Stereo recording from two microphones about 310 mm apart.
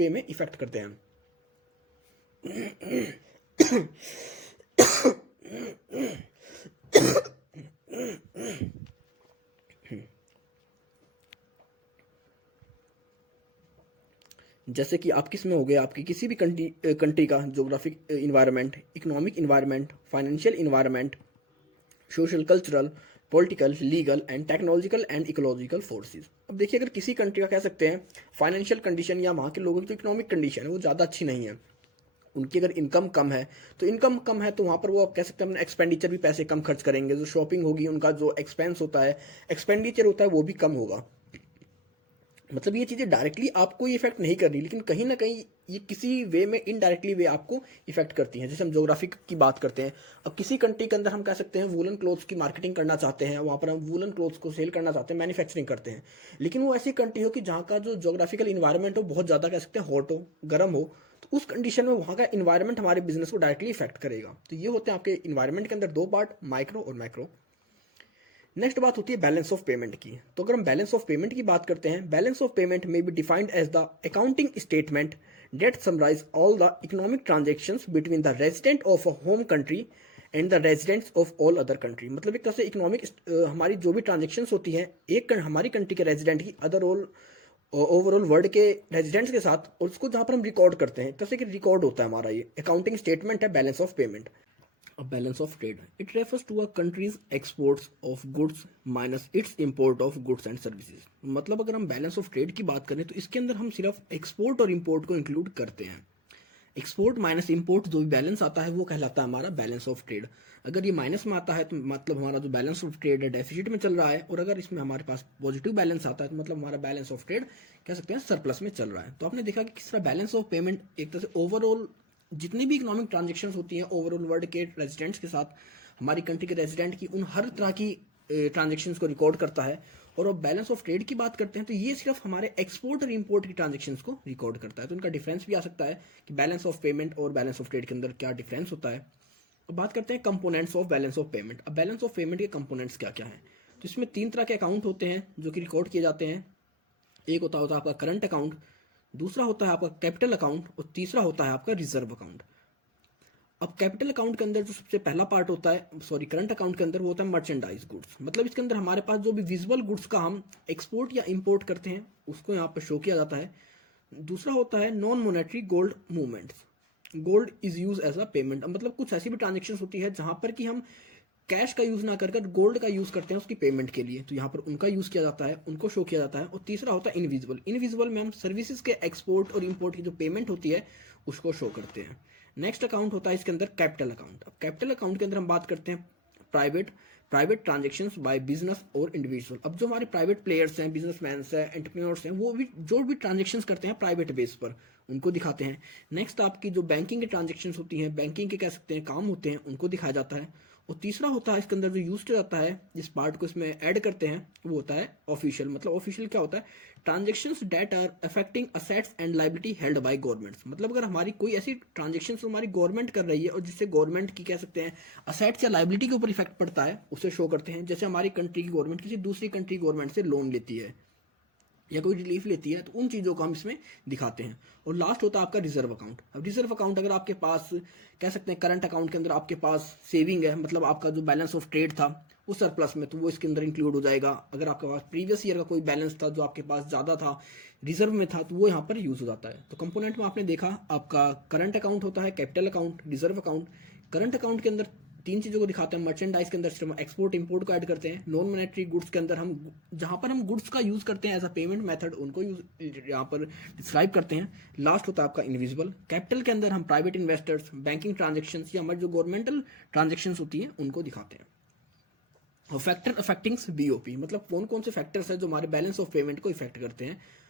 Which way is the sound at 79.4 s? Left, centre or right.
Right.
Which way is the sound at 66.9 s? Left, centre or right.
Right.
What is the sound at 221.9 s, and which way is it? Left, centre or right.
Speech, right.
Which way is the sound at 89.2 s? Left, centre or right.
Right.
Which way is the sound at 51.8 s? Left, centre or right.
Right.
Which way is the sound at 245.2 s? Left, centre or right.
Right.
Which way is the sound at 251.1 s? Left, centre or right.
Right.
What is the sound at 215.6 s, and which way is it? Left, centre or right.
Speech, right.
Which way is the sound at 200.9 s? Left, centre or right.
Right.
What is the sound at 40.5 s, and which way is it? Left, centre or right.
Speech, right.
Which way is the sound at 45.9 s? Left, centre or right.
Right.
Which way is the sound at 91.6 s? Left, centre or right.
Right.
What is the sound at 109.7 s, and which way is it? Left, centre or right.
Speech, right.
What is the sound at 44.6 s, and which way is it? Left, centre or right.
Speech, right.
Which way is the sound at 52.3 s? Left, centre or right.
Right.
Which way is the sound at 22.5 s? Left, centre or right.
Right.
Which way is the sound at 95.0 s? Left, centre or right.
Right.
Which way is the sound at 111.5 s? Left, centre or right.
Right.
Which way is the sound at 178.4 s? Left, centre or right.
Right.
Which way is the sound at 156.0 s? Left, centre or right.
Right.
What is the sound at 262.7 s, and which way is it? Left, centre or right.
Speech, right.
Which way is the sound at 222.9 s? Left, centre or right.
Right.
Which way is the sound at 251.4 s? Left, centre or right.
Right.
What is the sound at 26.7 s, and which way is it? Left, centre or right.
Speech, right.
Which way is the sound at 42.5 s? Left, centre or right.
Right.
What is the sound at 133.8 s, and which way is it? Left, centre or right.
Speech, right.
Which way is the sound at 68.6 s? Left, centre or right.
Right.